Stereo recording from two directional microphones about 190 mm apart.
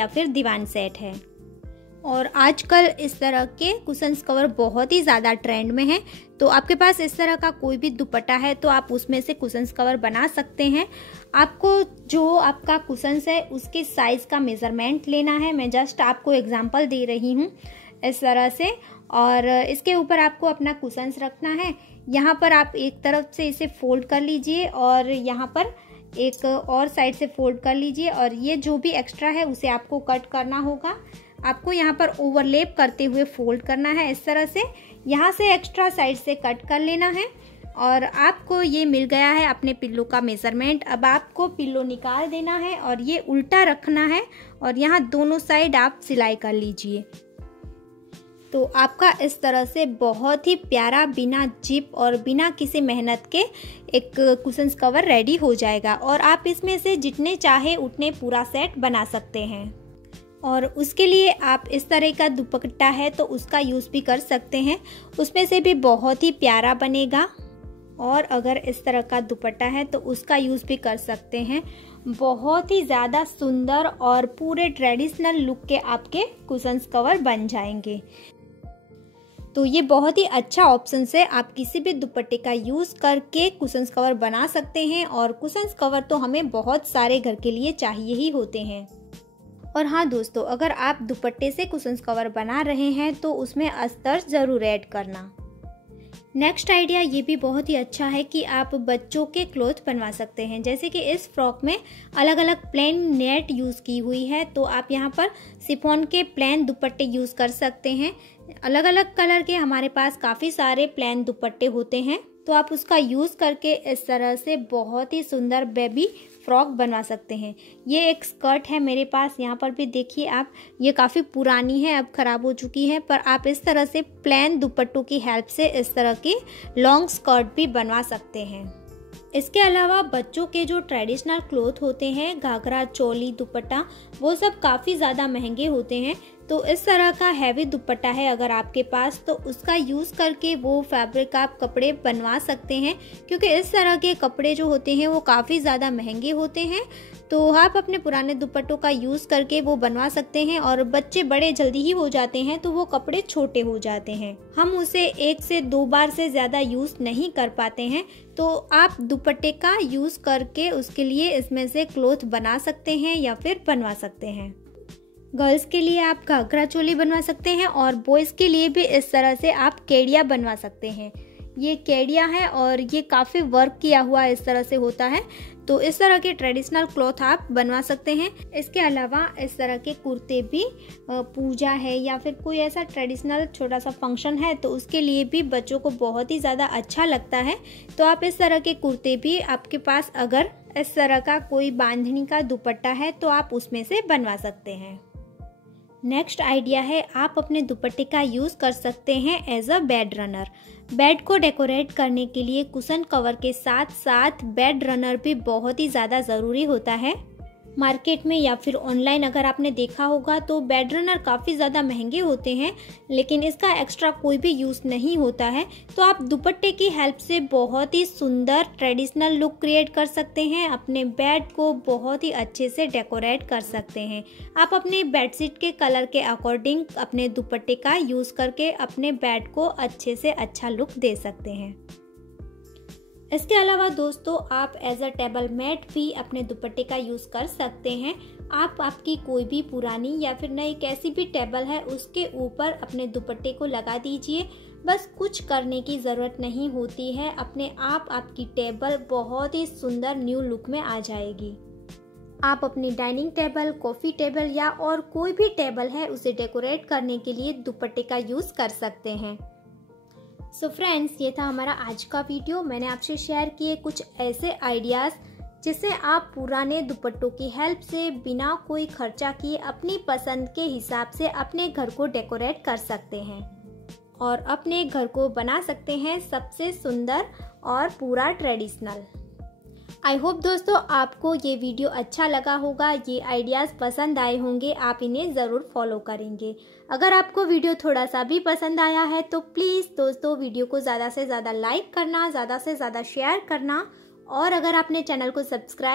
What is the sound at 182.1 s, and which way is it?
A woman's voice, 35° left (ahead or behind).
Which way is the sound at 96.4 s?
40° left (ahead or behind).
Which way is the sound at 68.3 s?
40° left (ahead or behind).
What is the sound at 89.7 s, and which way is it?
A woman's voice, centre (ahead or behind).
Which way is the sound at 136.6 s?
35° left (ahead or behind).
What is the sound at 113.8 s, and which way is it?
A woman's voice, 50° left (ahead or behind).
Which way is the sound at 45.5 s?
60° left (ahead or behind).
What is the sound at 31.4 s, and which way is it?
A woman's voice, 50° left (ahead or behind).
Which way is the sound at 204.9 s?
40° left (ahead or behind).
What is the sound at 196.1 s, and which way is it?
A woman's voice, 30° left (ahead or behind).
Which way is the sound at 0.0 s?
35° left (ahead or behind).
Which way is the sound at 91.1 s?
Centre (ahead or behind).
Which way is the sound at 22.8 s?
45° left (ahead or behind).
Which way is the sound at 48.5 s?
40° left (ahead or behind).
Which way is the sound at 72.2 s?
25° left (ahead or behind).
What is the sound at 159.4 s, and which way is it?
A woman's voice, 45° left (ahead or behind).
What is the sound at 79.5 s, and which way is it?
Speech, 30° left (ahead or behind).